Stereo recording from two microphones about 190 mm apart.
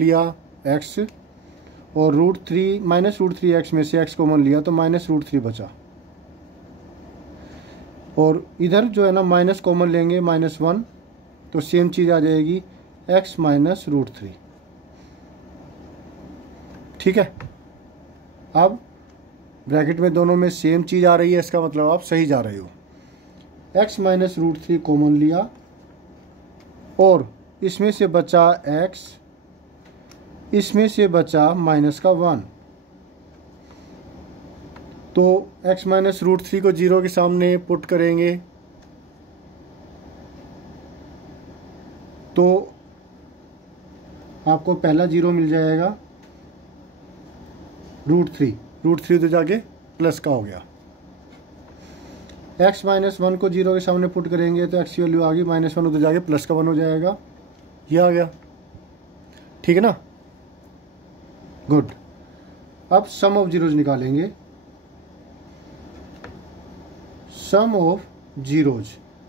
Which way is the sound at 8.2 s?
65° right (ahead or behind).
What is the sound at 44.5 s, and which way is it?
Speech, 65° right (ahead or behind).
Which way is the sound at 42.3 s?
65° right (ahead or behind).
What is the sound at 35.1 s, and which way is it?
Speech, 65° right (ahead or behind).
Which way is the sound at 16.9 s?
65° right (ahead or behind).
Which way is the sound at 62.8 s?
65° right (ahead or behind).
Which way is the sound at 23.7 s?
60° right (ahead or behind).